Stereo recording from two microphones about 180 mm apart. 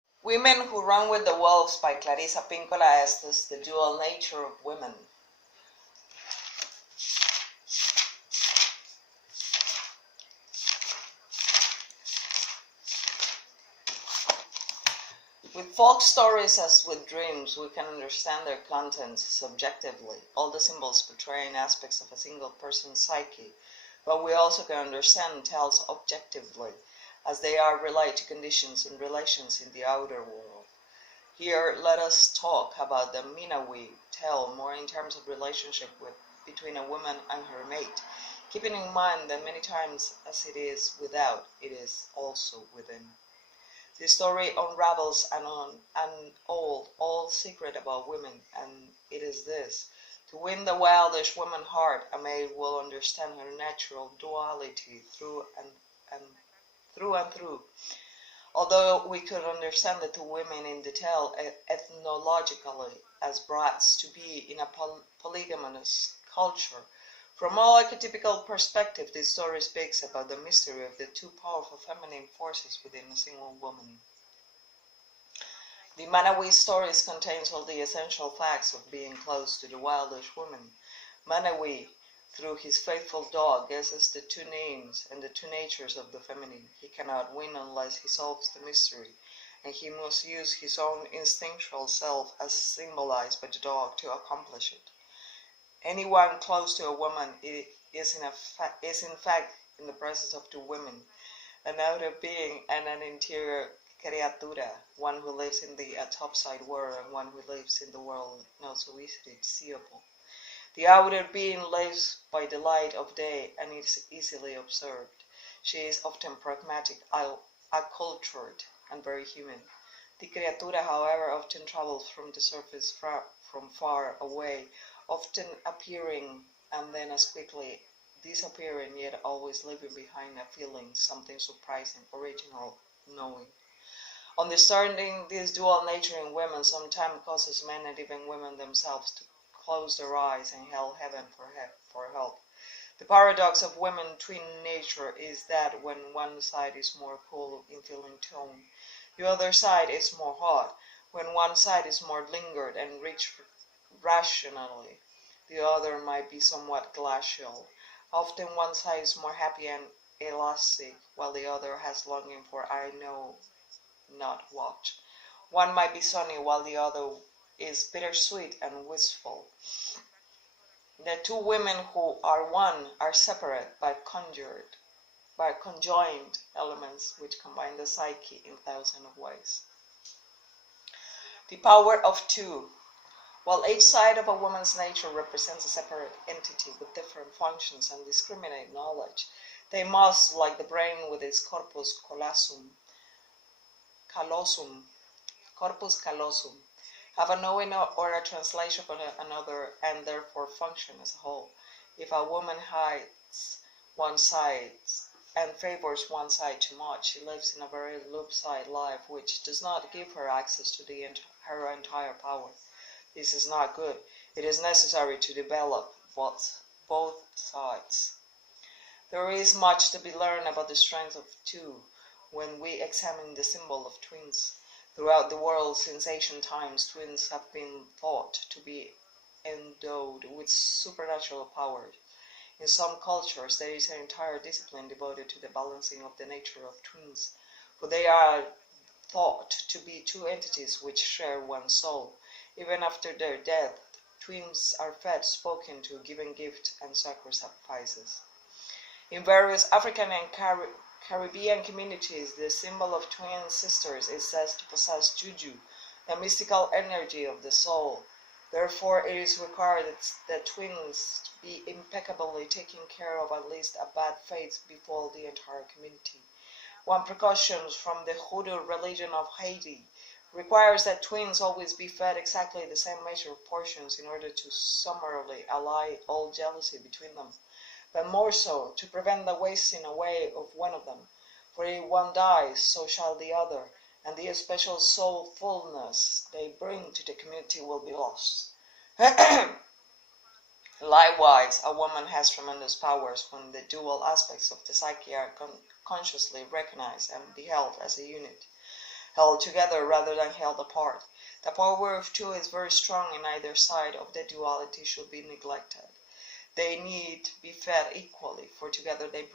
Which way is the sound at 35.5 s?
25° right (ahead or behind).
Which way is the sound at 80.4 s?
15° left (ahead or behind).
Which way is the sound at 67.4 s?
10° left (ahead or behind).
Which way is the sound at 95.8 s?
10° left (ahead or behind).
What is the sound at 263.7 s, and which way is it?
Speech, 25° left (ahead or behind).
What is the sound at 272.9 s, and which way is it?
Speech, 20° left (ahead or behind).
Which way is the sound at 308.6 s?
15° left (ahead or behind).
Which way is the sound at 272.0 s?
10° left (ahead or behind).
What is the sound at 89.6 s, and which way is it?
Speech, 20° left (ahead or behind).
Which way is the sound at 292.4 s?
20° left (ahead or behind).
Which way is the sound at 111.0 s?
25° left (ahead or behind).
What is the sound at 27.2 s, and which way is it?
Speech, 10° left (ahead or behind).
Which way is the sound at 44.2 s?
10° left (ahead or behind).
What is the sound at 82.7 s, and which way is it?
Speech, 25° left (ahead or behind).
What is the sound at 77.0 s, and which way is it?
Speech, 25° left (ahead or behind).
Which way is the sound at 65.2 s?
15° left (ahead or behind).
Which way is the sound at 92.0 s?
20° left (ahead or behind).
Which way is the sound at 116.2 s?
10° left (ahead or behind).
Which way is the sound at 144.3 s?
25° left (ahead or behind).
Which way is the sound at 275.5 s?
10° left (ahead or behind).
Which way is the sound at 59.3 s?
15° left (ahead or behind).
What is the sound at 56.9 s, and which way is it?
Speech, 20° left (ahead or behind).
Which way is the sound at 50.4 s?
15° left (ahead or behind).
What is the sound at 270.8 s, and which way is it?
Speech, 20° left (ahead or behind).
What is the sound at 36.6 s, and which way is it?
Speech, 10° left (ahead or behind).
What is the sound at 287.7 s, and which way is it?
Speech, 5° left (ahead or behind).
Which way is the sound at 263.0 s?
10° left (ahead or behind).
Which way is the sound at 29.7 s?
20° left (ahead or behind).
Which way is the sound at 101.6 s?
20° left (ahead or behind).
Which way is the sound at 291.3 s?
5° left (ahead or behind).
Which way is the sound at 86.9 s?
15° left (ahead or behind).